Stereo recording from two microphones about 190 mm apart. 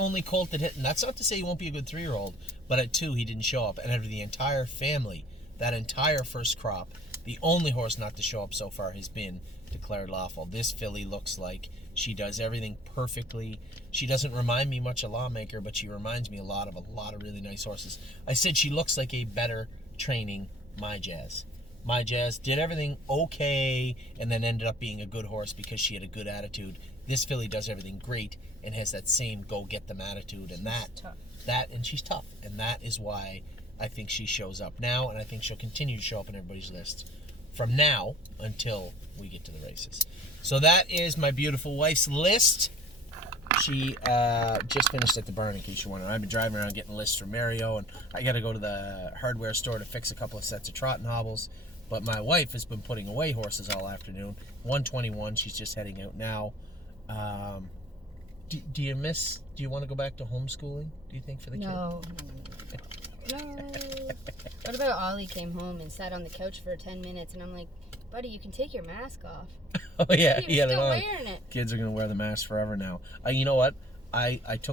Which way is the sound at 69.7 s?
10° left (ahead or behind).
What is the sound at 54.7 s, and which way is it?
Speech, 10° left (ahead or behind).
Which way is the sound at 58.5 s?
10° left (ahead or behind).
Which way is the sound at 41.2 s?
40° left (ahead or behind).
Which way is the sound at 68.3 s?
30° right (ahead or behind).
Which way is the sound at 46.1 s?
15° left (ahead or behind).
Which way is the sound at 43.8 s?
35° left (ahead or behind).